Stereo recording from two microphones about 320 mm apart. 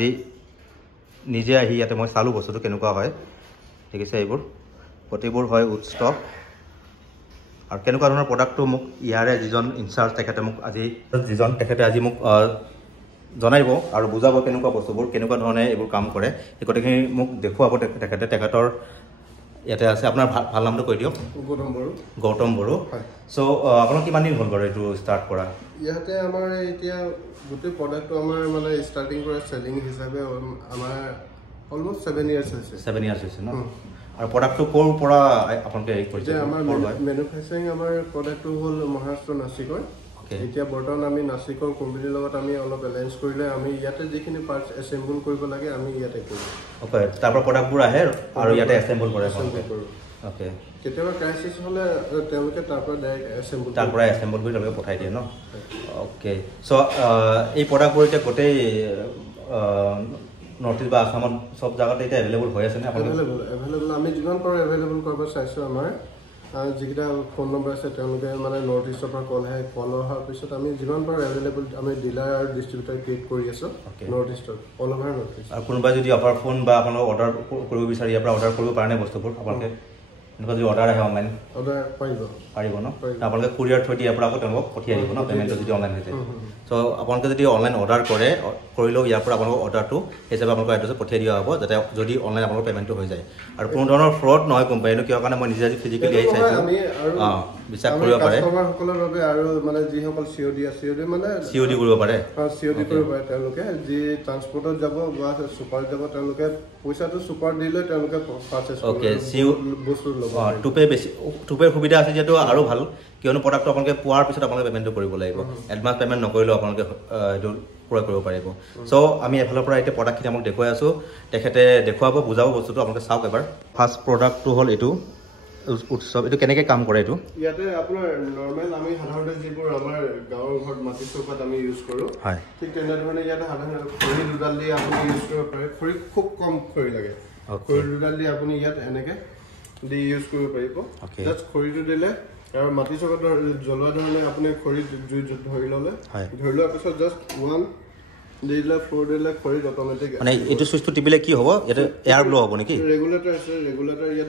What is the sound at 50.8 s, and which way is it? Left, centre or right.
A man's voice, centre.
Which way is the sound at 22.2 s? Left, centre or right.
Centre.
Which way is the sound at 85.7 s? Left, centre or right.
Centre.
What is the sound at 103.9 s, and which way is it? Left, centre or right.
A man's voice, centre.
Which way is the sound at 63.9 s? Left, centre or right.
Centre.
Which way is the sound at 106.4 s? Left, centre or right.
Centre.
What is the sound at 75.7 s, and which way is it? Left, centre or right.
A man's voice, centre.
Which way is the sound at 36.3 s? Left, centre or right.
Centre.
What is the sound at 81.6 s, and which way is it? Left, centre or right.
Speech, centre.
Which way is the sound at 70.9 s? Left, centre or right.
Centre.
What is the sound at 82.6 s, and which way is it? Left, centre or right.
A man's voice, centre.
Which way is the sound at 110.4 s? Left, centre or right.
Centre.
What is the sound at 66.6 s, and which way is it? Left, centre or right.
Speech, centre.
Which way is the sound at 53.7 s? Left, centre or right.
Centre.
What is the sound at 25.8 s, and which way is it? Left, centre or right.
Speech, centre.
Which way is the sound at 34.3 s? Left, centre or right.
Centre.